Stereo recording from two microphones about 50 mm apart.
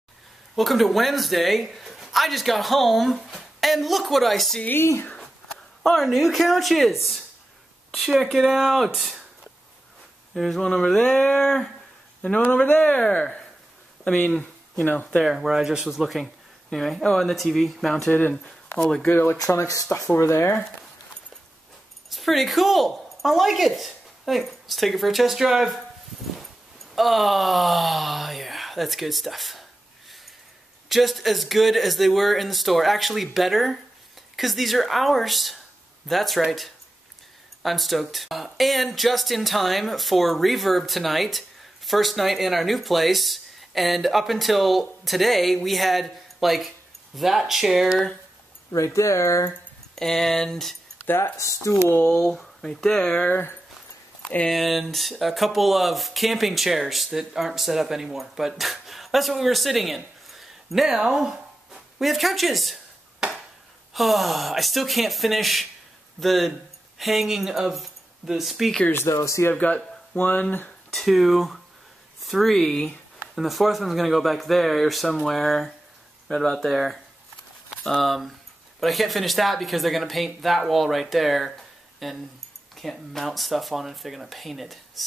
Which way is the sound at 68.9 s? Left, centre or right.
Left.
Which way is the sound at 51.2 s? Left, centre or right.
Left.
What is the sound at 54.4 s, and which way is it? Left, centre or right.
Speech, centre.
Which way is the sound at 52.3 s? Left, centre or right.
Centre.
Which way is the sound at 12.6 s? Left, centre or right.
Left.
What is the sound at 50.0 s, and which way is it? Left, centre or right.
Speech, centre.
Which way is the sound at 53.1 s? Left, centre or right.
Left.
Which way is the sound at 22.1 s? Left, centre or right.
Centre.